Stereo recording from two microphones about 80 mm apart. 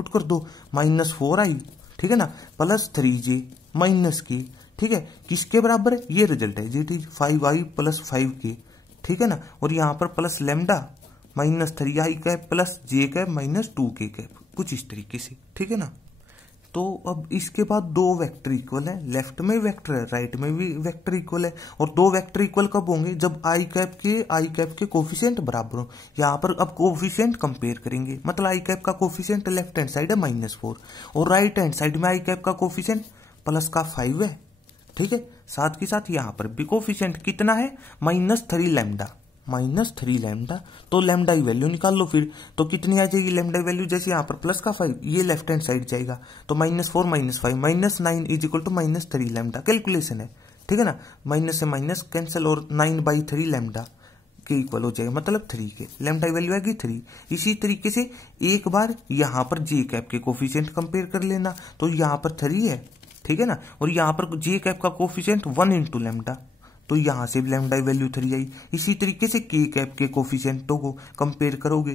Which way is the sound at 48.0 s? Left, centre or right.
Left.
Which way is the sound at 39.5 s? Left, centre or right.
Left.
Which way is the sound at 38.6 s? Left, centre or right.
Left.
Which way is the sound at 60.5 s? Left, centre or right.
Left.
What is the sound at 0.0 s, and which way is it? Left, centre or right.
Speech, left.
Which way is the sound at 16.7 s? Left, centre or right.
Centre.